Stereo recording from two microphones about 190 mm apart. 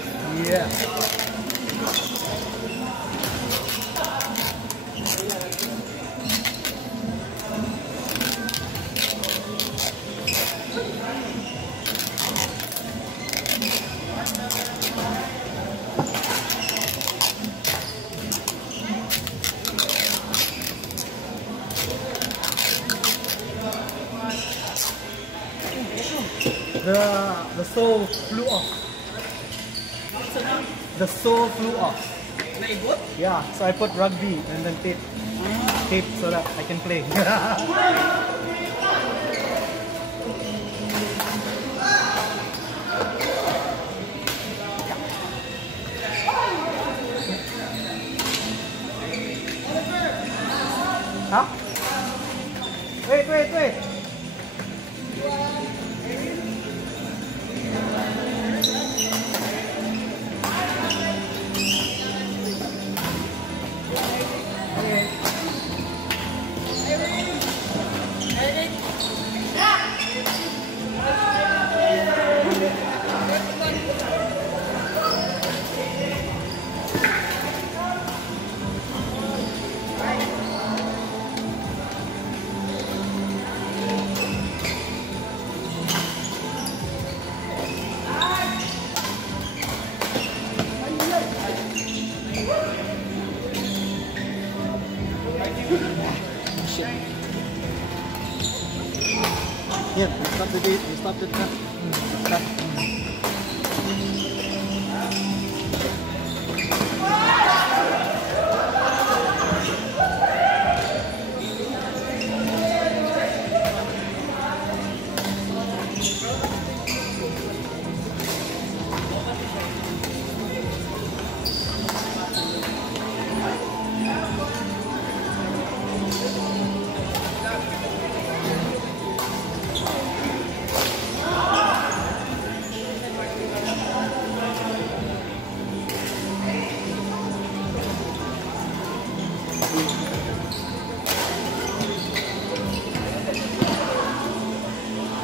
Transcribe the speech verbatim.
Yeah. The the sole flew off. The sole flew off. Like what? Yeah, so I put rugby and then tape, tape so that I can play. Huh? Wait, wait, wait. Here, we stop the date, we stop the cut. Mm. Cut.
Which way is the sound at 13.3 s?
20° left (ahead or behind).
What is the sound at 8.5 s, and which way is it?
Music, 20° left (ahead or behind).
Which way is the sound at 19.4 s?
20° left (ahead or behind).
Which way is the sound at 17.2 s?
15° left (ahead or behind).